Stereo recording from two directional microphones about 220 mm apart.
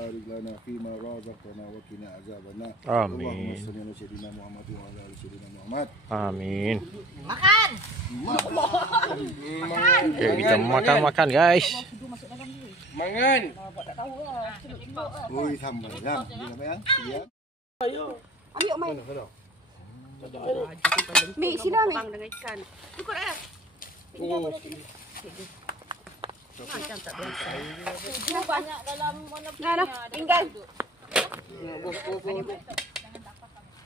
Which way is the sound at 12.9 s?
55° left (ahead or behind).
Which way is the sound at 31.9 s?
10° right (ahead or behind).